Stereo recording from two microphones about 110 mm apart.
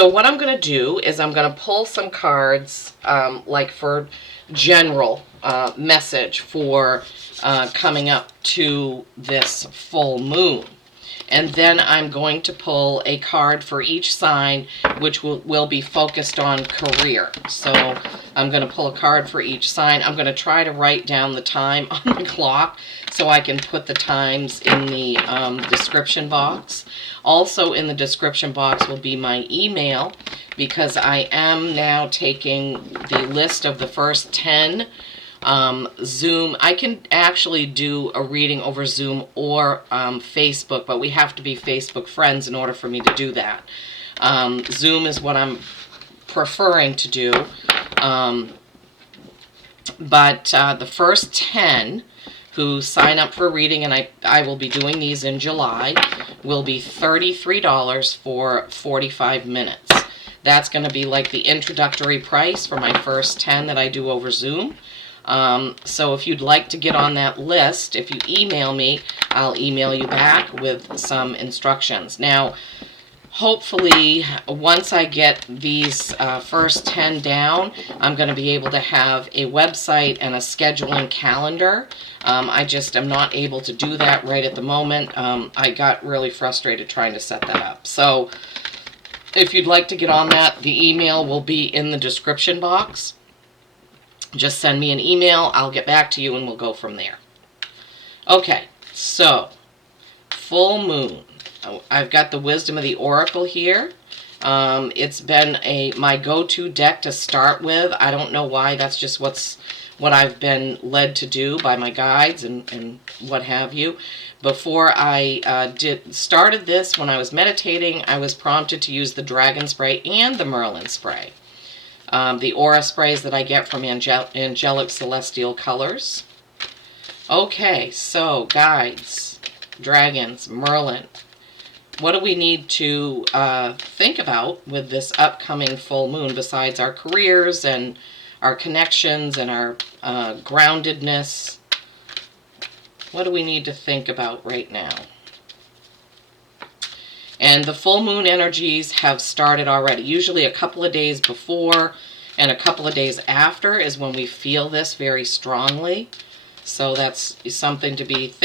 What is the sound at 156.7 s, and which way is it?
Speech, 45° right (ahead or behind).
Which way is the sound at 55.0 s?
45° right (ahead or behind).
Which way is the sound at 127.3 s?
45° right (ahead or behind).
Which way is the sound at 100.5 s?
45° right (ahead or behind).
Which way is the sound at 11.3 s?
45° right (ahead or behind).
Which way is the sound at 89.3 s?
45° right (ahead or behind).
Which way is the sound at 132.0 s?
45° right (ahead or behind).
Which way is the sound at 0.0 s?
50° right (ahead or behind).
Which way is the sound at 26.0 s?
45° right (ahead or behind).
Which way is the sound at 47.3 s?
20° right (ahead or behind).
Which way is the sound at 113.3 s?
50° right (ahead or behind).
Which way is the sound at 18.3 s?
45° right (ahead or behind).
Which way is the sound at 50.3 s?
45° right (ahead or behind).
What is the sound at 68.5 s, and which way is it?
Speech, 45° right (ahead or behind).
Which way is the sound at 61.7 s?
50° right (ahead or behind).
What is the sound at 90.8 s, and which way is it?
Speech, 45° right (ahead or behind).